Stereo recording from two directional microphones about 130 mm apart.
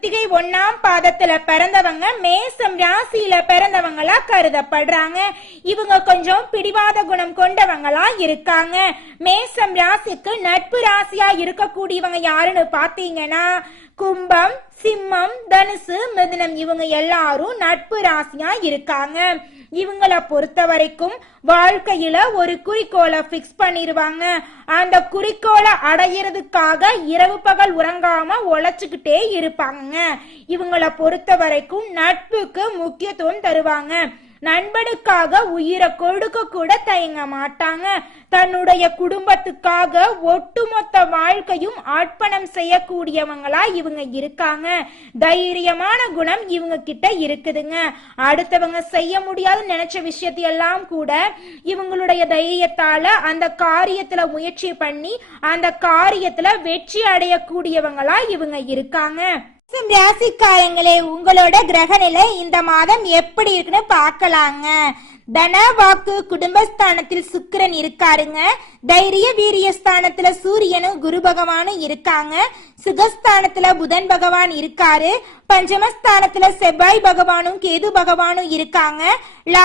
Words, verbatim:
கிருத்திகை ஒன்னாம் பாதத்துல பிறந்தவங்க மேசம் ராசியில பிறந்தவங்களா கருதப்படுறாங்க. இவங்க கொஞ்சம் பிடிவாத குணம் கொண்டவங்களா இருக்காங்க. மேசம் ராசிக்கு நட்பு ராசியா இருக்கக்கூடியவங்க யாருன்னு பாத்தீங்கன்னா கும்பம், சிம்மம், தனுசு, மிதுனம் இவங்க எல்லாரும் நட்பு ராசியா இருக்காங்க. இவங்கள பொறுத்த வரைக்கும் வாழ்க்கையில ஒரு குறிக்கோளை பிக்ஸ் பண்ணிருவாங்க. அந்த குறிக்கோளை அடையிறதுக்காக இரவு பகல் உறங்காம உழைச்சுக்கிட்டே இருப்பாங்க. இவங்கள பொறுத்த வரைக்கும் நட்புக்கு முக்கியத்துவம் தருவாங்க. நண்பனுக்காக உயிரை கொடுக்க கூட தயங்க மாட்டாங்க. தன்னுடைய குடும்பத்துக்காக ஒட்டுமொத்த வாழ்க்கையும் அர்ப்பணம் செய்யக்கூடியவங்களா இவங்க இருக்காங்க. தைரியமான குணம் இவங்க கிட்ட இருக்குதுங்க. அடுத்தவங்க செய்ய முடியாது நினைச்ச விஷயத்தையெல்லாம் கூட இவங்களுடைய தைரியத்தால அந்த காரியத்துல முயற்சி பண்ணி அந்த காரியத்துல வெற்றி அடையக்கூடியவங்களா இவங்க இருக்காங்க. ராசிக்காரங்களே, உங்களோட கிரக நிலை இந்த மாதம் எப்படி இருக்குன்னு பார்க்கலாங்க. தன வாக்கு குடும்பஸ்தானத்தில் சுக்கிரன் இருக்காருங்க. தைரிய வீரிய ஸ்தானத்துல சூரியனும் குரு பகவானும் இருக்காங்க. சுகஸ்தானத்துல புதன் பகவான் இருக்காரு. பஞ்சமஸ்தானத்துல செவ்வாய் பகவானும் கேது பகவானும் இருக்காங்க.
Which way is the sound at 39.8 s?
10° left (ahead or behind).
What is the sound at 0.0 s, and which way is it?
A woman's voice, 15° left (ahead or behind).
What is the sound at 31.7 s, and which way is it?
A woman's voice, centre (ahead or behind).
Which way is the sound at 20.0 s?
10° left (ahead or behind).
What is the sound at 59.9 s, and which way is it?
A child's voice, 30° left (ahead or behind).